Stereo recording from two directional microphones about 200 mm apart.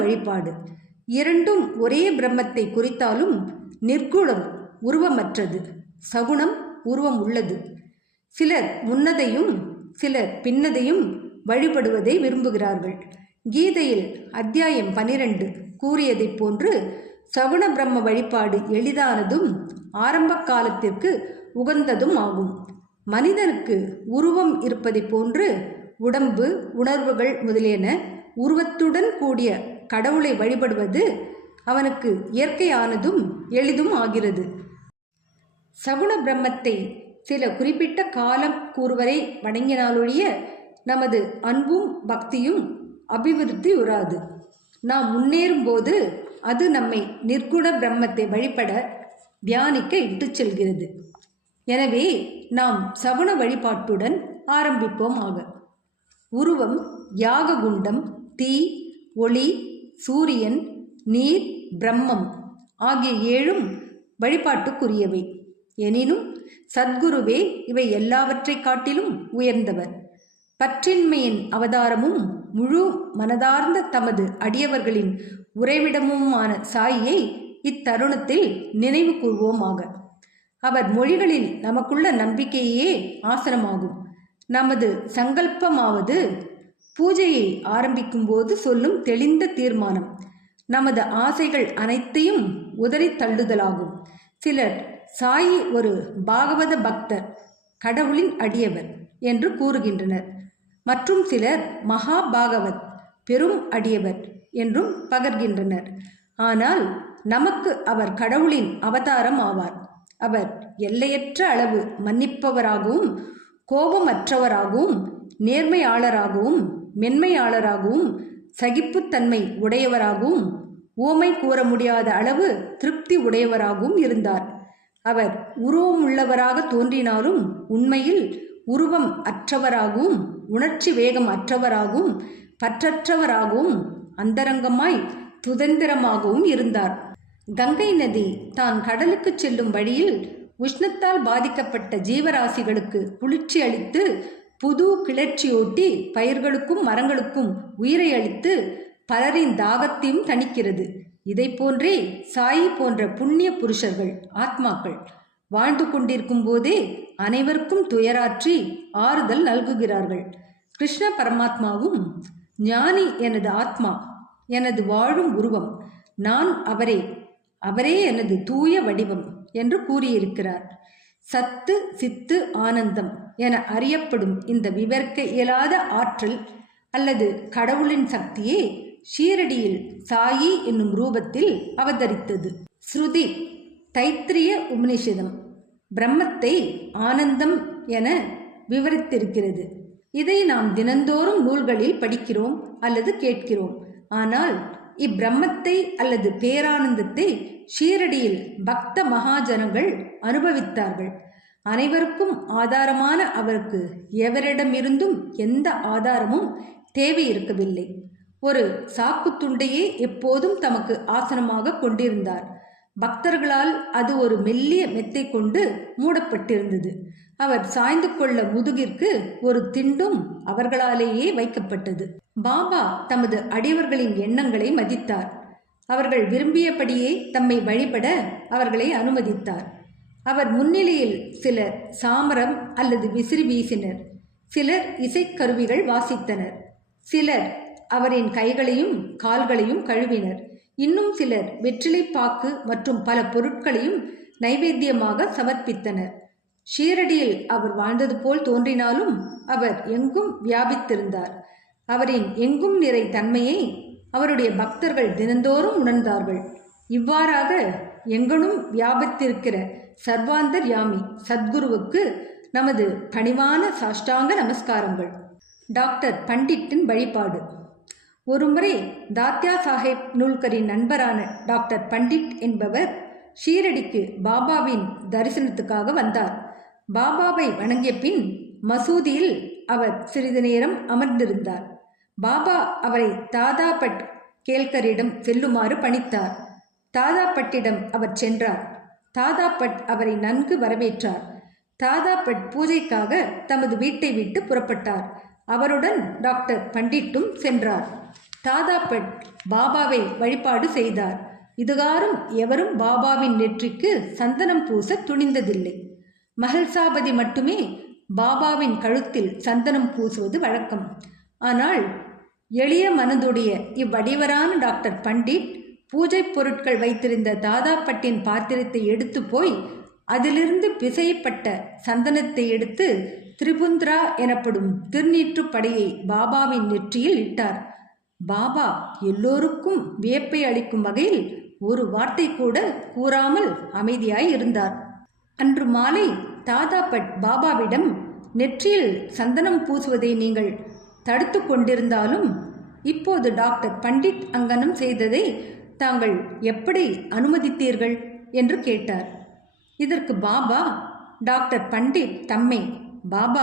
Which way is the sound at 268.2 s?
50° right (ahead or behind).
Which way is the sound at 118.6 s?
50° right (ahead or behind).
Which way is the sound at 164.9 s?
50° right (ahead or behind).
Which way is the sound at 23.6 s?
50° right (ahead or behind).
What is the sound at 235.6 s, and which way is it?
A woman's voice, 50° right (ahead or behind).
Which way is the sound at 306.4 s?
50° right (ahead or behind).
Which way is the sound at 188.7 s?
50° right (ahead or behind).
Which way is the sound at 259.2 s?
50° right (ahead or behind).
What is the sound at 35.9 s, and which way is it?
A man's voice, 50° right (ahead or behind).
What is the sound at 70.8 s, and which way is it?
A woman's voice, 50° right (ahead or behind).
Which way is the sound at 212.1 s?
50° right (ahead or behind).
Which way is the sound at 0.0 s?
50° right (ahead or behind).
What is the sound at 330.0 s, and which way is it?
A woman's voice, 50° right (ahead or behind).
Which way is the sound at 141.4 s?
50° right (ahead or behind).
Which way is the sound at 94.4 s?
50° right (ahead or behind).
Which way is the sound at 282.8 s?
50° right (ahead or behind).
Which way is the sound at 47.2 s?
50° right (ahead or behind).